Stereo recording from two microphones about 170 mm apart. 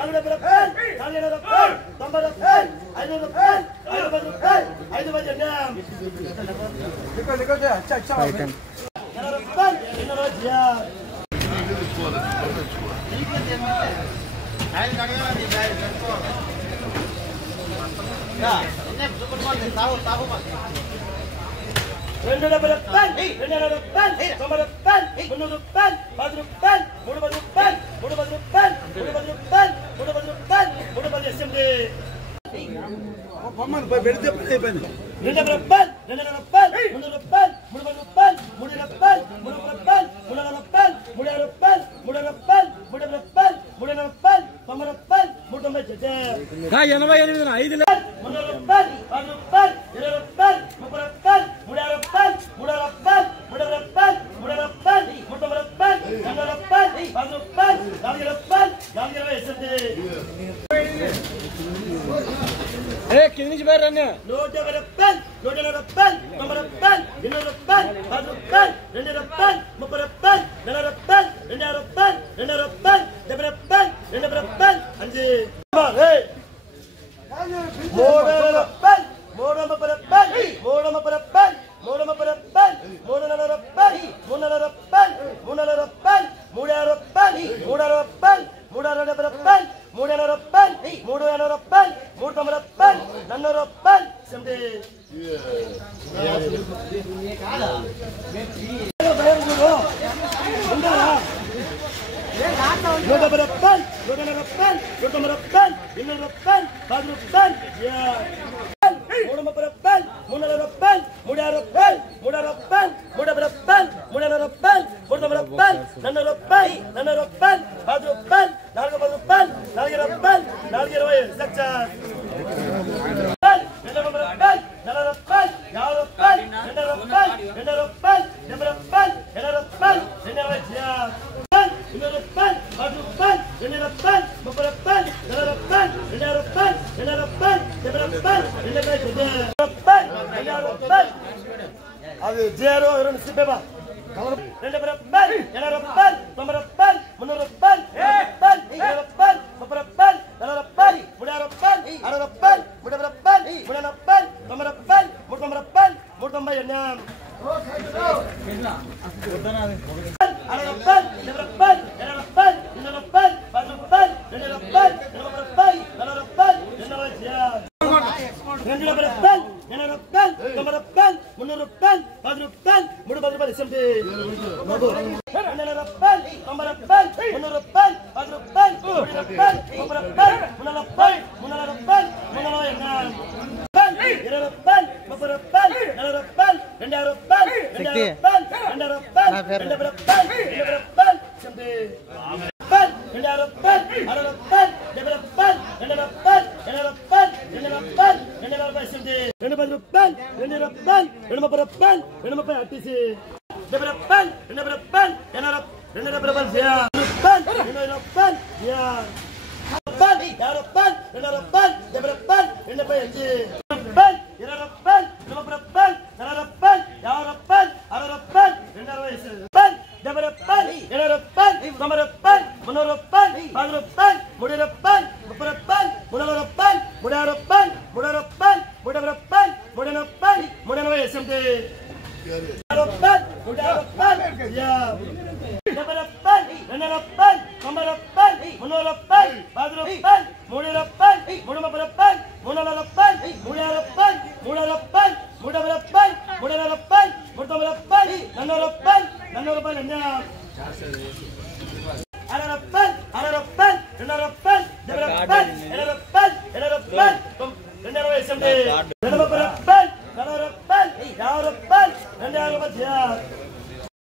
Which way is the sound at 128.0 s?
10° right (ahead or behind).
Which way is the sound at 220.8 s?
30° right (ahead or behind).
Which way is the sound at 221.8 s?
5° right (ahead or behind).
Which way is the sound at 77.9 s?
5° right (ahead or behind).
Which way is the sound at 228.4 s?
10° right (ahead or behind).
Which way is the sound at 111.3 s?
5° left (ahead or behind).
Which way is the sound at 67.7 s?
15° left (ahead or behind).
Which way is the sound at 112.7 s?
5° left (ahead or behind).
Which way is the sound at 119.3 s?
5° left (ahead or behind).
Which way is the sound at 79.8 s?
25° right (ahead or behind).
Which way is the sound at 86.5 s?
20° right (ahead or behind).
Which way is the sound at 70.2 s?
15° left (ahead or behind).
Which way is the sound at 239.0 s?
15° right (ahead or behind).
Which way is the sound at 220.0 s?
10° right (ahead or behind).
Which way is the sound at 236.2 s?
15° right (ahead or behind).